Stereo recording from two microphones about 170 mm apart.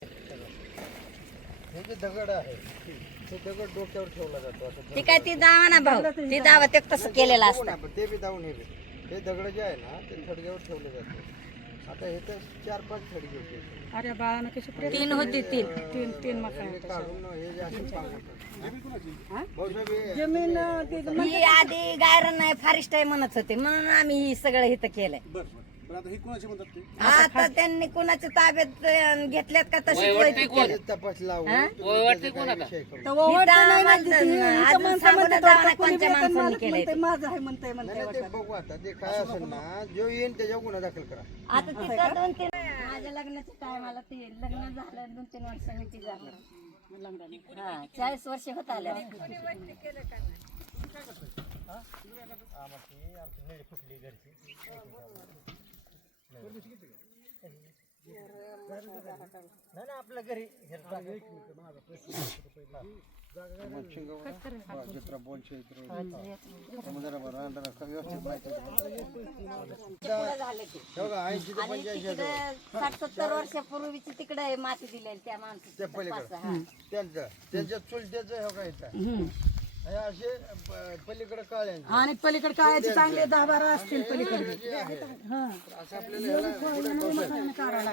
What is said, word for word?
हे जे दगड आहे ते दगड डोक्यावर ठेवला जातो असं. ती काय ती दावा ना भाऊ, ती दावा ते तसं केलेलं असतं. ते बी दावून हे हे दगड जे आहे ना ते थडग्यावर ठेवले जाते. आता हे तर चार पाच थडगे होते. अरे बाळानं कशी तीन होती, तीन तीन तीन मकान काढून हे जे असं जमीन ही आधी गायरन नाही फॉरेस्ट आहे म्हणत होते, म्हणून आम्ही ही सगळं इथं केलंय. आता त्यांनी कुणाच्या ताब्यात घेतल्यात का तशी तपास लावून बघू आता ते काय असेल ना जो येईन त्याच्यावर गुन्हा दाखल करा. आता तिथं दोन तीन माझ्या लग्नाच्या टायमाला ते लग्न झालं दोन तीन वर्षांनी ती झालं. हा चाळीस वर्ष होत आले. आपल्या घरी साठ सत्तर वर्षापूर्वीची तिकडे माती दिलेली त्या माणसाचं त्यांचं त्यांच्या चुलत्याचं हे काय असे पलीकडे काळे आणि पलीकडे काळ्याचे चांगले दहा बारा असतील पलीकडे.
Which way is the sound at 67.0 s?
25° right (ahead or behind).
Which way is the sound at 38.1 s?
20° left (ahead or behind).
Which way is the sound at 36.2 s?
20° right (ahead or behind).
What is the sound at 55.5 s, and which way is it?
Water, 40° right (ahead or behind).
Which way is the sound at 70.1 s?
10° right (ahead or behind).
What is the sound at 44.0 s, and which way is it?
A woman's voice, 15° left (ahead or behind).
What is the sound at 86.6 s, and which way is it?
Speech, 70° left (ahead or behind).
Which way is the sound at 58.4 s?
25° left (ahead or behind).